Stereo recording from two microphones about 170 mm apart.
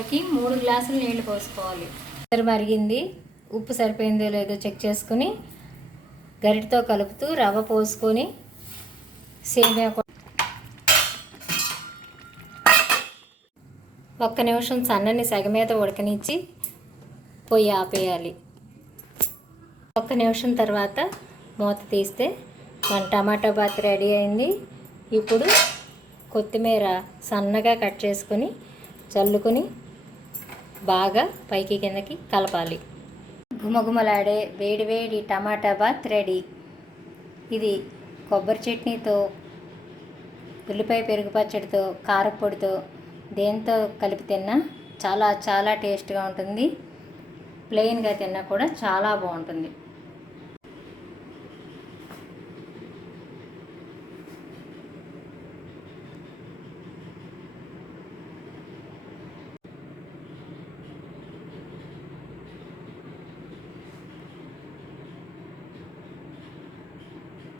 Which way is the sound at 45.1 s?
Centre (ahead or behind).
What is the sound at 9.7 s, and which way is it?
A woman's voice, 5° left (ahead or behind).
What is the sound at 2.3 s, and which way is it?
A woman's voice, centre (ahead or behind).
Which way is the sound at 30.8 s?
10° left (ahead or behind).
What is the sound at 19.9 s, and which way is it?
A woman's voice, 5° left (ahead or behind).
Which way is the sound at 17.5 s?
5° left (ahead or behind).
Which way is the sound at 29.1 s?
15° left (ahead or behind).